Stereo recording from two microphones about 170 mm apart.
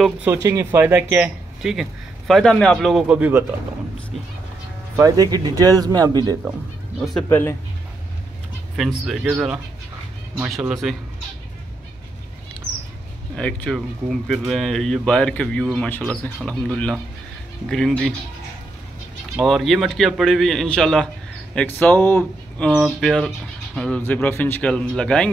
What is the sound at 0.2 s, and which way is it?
Speech, 15° right (ahead or behind).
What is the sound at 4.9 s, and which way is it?
Speech, 20° right (ahead or behind).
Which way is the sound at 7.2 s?
15° left (ahead or behind).